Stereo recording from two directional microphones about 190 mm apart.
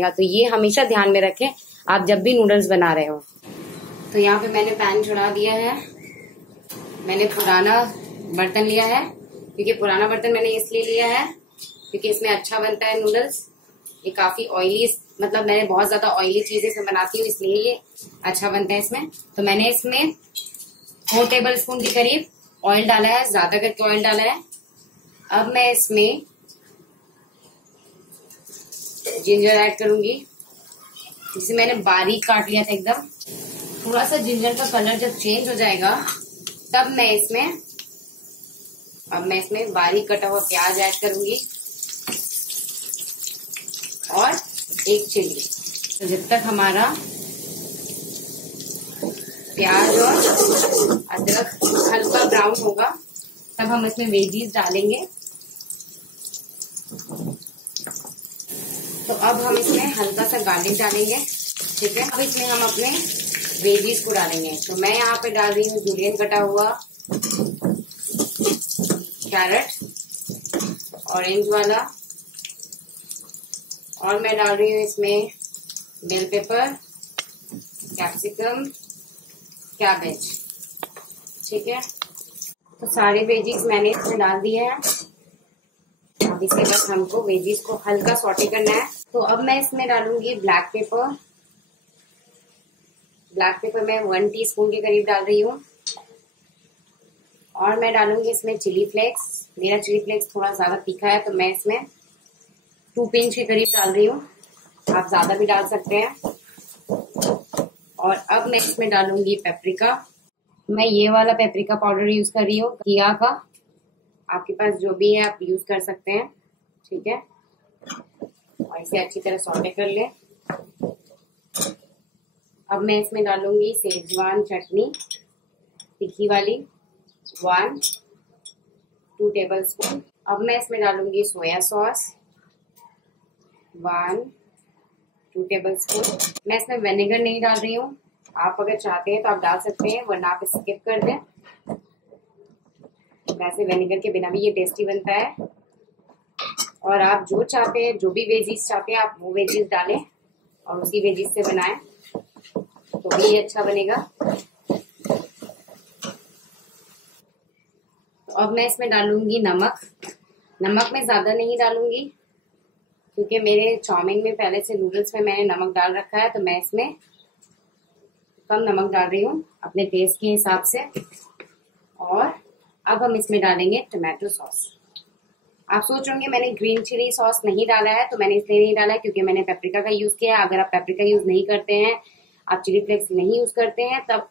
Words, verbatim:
तो ये हमेशा ध्यान में रखें आप जब भी नूडल्स बना रहे हो। तो यहाँ पे मैंने पैन चढ़ा दिया है। मैंने पुराना बर्तन लिया है, क्योंकि पुराना बर्तन मैंने इसलिए लिया है क्योंकि इसमें अच्छा बनता है नूडल्स। ये काफी ऑयली, मतलब मैंने बहुत ज्यादा ऑयली चीजें इसमें बनाती हूँ, इसलिए ये अच्छा बनता है इसमें। तो मैंने इसमें फोर टेबल स्पून के करीब ऑयल डाला है, ज्यादा करके ऑयल डाला है। अब मैं इसमें जिंजर ऐड करूंगी, जिसे मैंने बारीक काट लिया था एकदम। थोड़ा सा जिंजर का कलर जब चेंज हो जाएगा तब मैं इसमें अब मैं इसमें बारीक कटा हुआ प्याज ऐड करूंगी और एक चिल्ली। तो जब तक हमारा प्याज और अदरक हल्का ब्राउन होगा तब हम इसमें वेजीज डालेंगे। तो अब हम इसमें हल्का सा गार्लिक डालेंगे, ठीक है। अब इसमें हम अपने वेजीज को डालेंगे। तो मैं यहाँ पे डाल रही हूँ जूलियन कटा हुआ कैरेट, ऑरेंज वाला, और मैं डाल रही हूँ इसमें बेल पेपर, कैप्सिकम, कैबेज, ठीक है। तो सारे वेजीज मैंने इसमें डाल दिए हैं। अब इसके बाद हमको वेजीज को हल्का सॉटे करना है। तो अब मैं इसमें डालूंगी ब्लैक पेपर। ब्लैक पेपर मैं वन टीस्पून के करीब डाल रही हूँ। और मैं डालूंगी इसमें चिली फ्लेक्स। मेरा चिली फ्लेक्स थोड़ा ज्यादा तीखा है तो मैं इसमें टू पिंच के करीब डाल रही हूँ, आप ज्यादा भी डाल सकते हैं। और अब मैं इसमें डालूंगी पेपरिका। मैं ये वाला पेपरिका पाउडर यूज कर रही हूँ, किया का। आपके पास जो भी है आप यूज कर सकते हैं, ठीक है। और इसे अच्छी तरह सौटे कर ले। अब मैं इसमें डालूंगी सेजवान चटनी तीखी वाली, वन टू टेबल स्पून। अब मैं इसमें डालूंगी soya sauce, one two table spoon. मैं इसमें विनेगर नहीं डाल रही हूँ, आप अगर चाहते हैं तो आप डाल सकते हैं, वरना आप स्किप कर दें। वैसे विनेगर के बिना भी ये टेस्टी बनता है। और आप जो चाहते हैं, जो भी वेजीज चाहते हैं आप वो वेजीज डालें और उसी वेजीज से बनाएं तो भी ये अच्छा बनेगा। तो अब मैं इसमें डालूंगी नमक। नमक मैं ज्यादा नहीं डालूंगी क्योंकि मेरे चाउमीन में पहले से नूडल्स में मैंने नमक डाल रखा है, तो मैं इसमें कम नमक डाल रही हूँ अपने टेस्ट के हिसाब से। और अब हम इसमें डालेंगे टमाटो सॉस। आप सोच रहे होंगे मैंने ग्रीन चिली सॉस नहीं डाला है, तो मैंने इसलिए नहीं डाला है क्योंकि मैंने पेपरिका का यूज किया है। अगर आप पेपरिका यूज नहीं करते हैं, आप चिली फ्लेक्स नहीं यूज करते हैं, तब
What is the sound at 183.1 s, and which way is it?
Speech, 50° right (ahead or behind).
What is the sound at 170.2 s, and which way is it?
Speech, 35° right (ahead or behind).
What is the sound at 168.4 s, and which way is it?
Speech, 50° right (ahead or behind).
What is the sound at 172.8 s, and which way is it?
Speech, 55° right (ahead or behind).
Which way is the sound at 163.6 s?
50° right (ahead or behind).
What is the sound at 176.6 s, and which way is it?
Speech, 50° right (ahead or behind).